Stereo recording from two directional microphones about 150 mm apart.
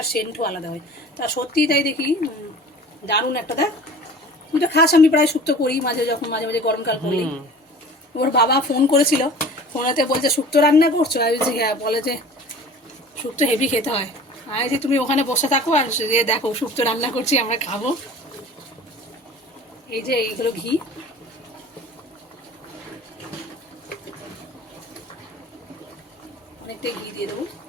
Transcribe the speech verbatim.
সেন্টও আলাদা হয়। তা সত্যিই তাই দেখি দারুণ একটা। দেখ তুই তো খাস, আমি প্রায় শুক্তো করি মাঝে, যখন মাঝে মাঝে গরমকাল পড়লি। ওর বাবা ফোন করেছিল, ফোনেতে বলছে শুক্তো রান্না করছো? আমি বলছি হ্যাঁ। বলে যে শুক্তো হেভি খেতে হয়। আমি যে তুমি ওখানে বসে থাকো আর দেখো শুক্তো রান্না করছি, আমরা খাবো। এই যে এইগুলো ঘি, অনেকটাই ঘি দিয়ে দেবো।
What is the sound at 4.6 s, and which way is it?
Speech, 90° left.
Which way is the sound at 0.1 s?
90° left.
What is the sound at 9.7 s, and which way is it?
Speech, 70° left (ahead or behind).